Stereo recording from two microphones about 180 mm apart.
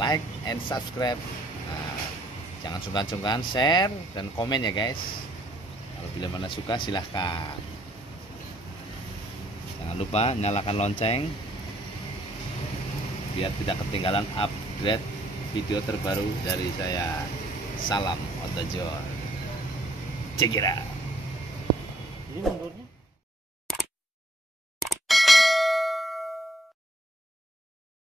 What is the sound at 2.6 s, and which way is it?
Speech, 25° left (ahead or behind).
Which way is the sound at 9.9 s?
35° left (ahead or behind).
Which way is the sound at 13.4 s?
30° left (ahead or behind).